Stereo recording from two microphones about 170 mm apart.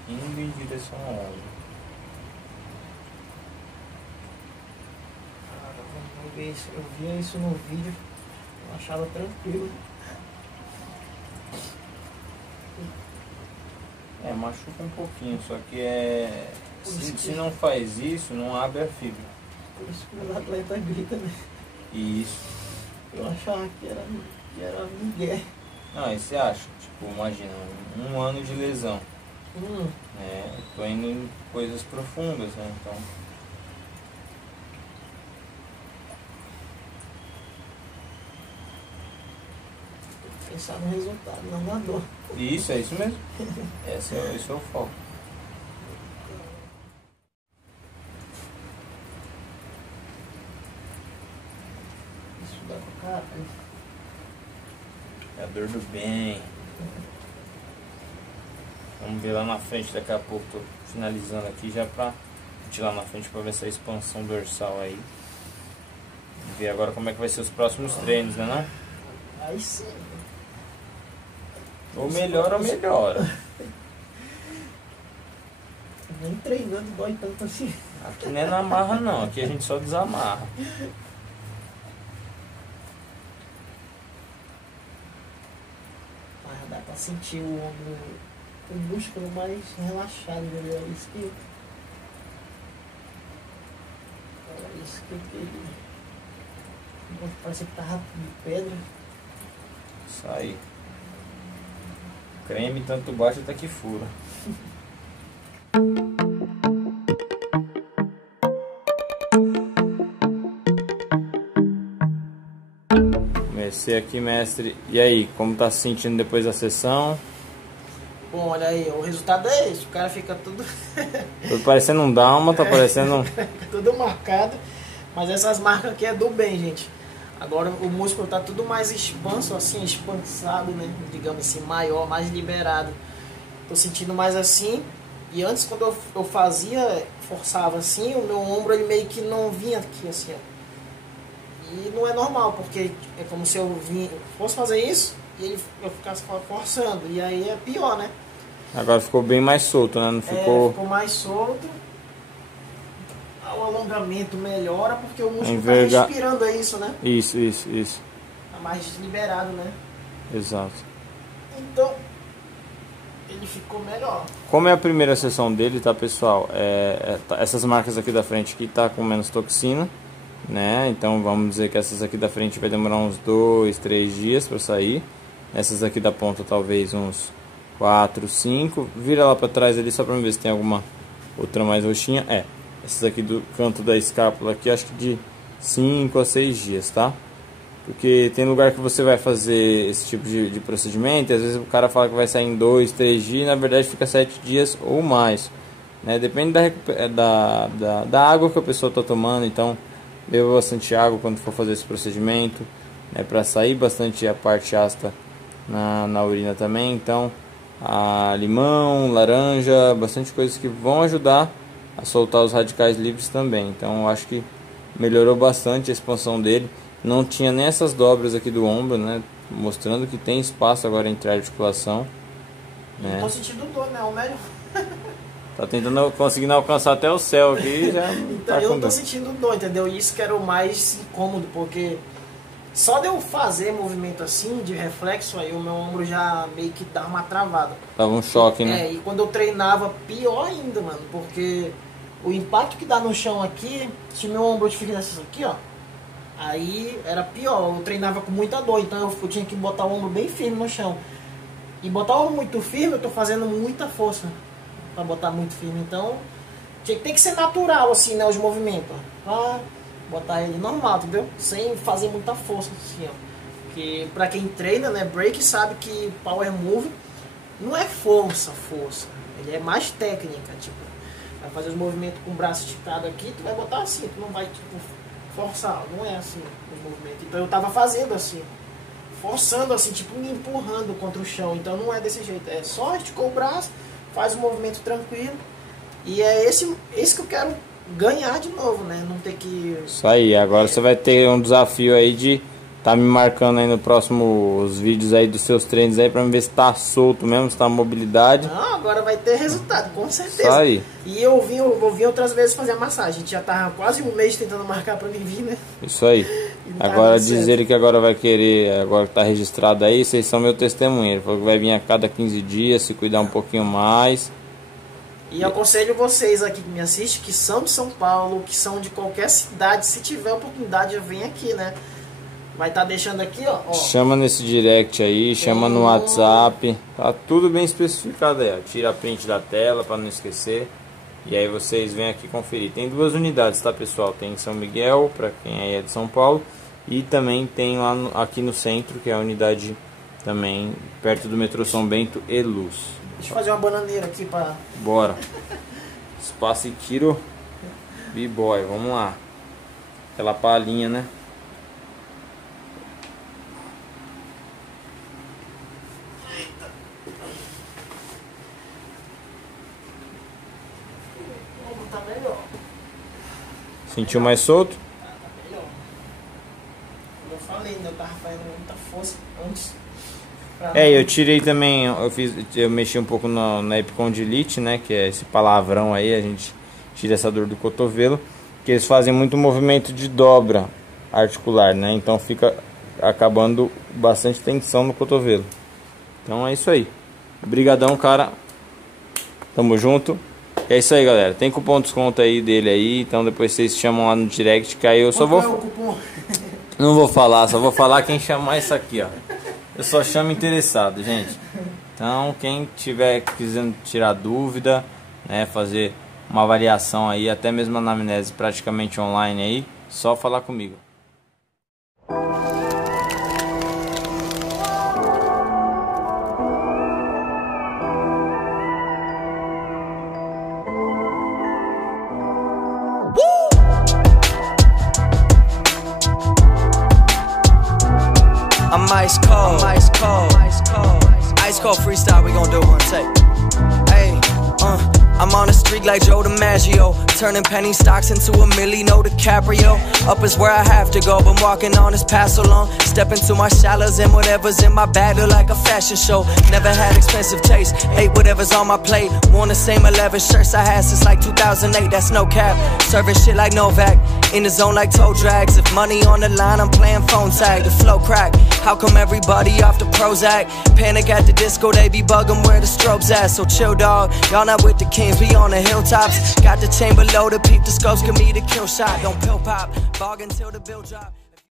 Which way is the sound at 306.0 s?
25° left (ahead or behind).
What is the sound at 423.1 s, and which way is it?
Music, centre (ahead or behind).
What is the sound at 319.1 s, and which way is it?
A woman's voice, centre (ahead or behind).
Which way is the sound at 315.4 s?
5° right (ahead or behind).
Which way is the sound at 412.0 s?
Centre (ahead or behind).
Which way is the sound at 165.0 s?
15° left (ahead or behind).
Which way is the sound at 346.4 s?
5° left (ahead or behind).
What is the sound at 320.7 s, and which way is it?
A woman's voice, 5° right (ahead or behind).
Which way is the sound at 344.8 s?
5° left (ahead or behind).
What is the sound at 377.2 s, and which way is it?
Speech, 10° left (ahead or behind).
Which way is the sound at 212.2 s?
20° left (ahead or behind).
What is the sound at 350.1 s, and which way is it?
Speech, 10° left (ahead or behind).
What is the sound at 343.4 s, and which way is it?
Speech, 30° right (ahead or behind).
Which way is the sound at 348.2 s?
5° left (ahead or behind).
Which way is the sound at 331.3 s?
15° left (ahead or behind).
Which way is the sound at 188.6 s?
20° left (ahead or behind).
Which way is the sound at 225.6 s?
15° left (ahead or behind).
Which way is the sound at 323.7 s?
25° left (ahead or behind).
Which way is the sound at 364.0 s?
10° left (ahead or behind).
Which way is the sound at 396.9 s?
25° left (ahead or behind).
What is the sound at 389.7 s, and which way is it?
Speech, 5° left (ahead or behind).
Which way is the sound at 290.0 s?
25° left (ahead or behind).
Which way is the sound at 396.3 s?
10° left (ahead or behind).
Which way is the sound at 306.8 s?
25° left (ahead or behind).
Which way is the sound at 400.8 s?
10° left (ahead or behind).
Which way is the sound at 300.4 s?
20° left (ahead or behind).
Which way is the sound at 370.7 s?
10° left (ahead or behind).